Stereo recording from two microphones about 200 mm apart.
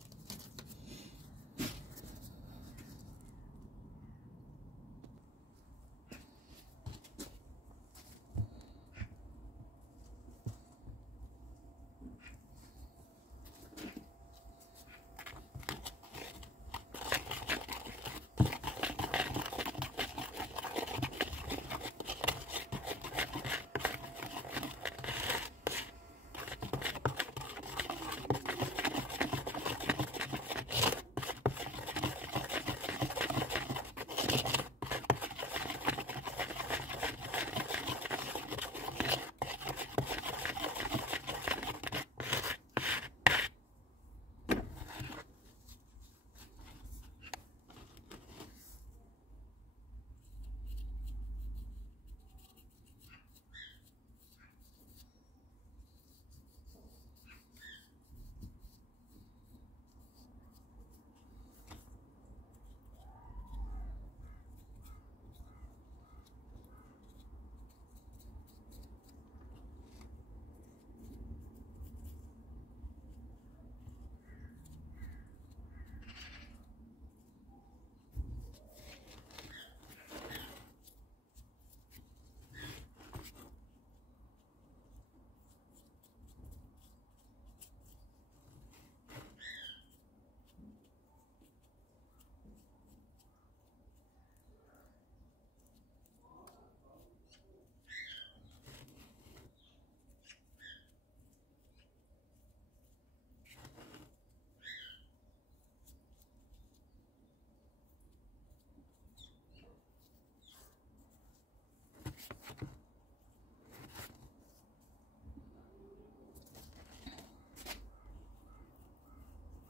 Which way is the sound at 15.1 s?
5° right (ahead or behind).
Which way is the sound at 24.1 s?
10° right (ahead or behind).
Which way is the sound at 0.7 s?
30° right (ahead or behind).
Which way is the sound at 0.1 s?
20° right (ahead or behind).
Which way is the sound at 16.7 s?
10° right (ahead or behind).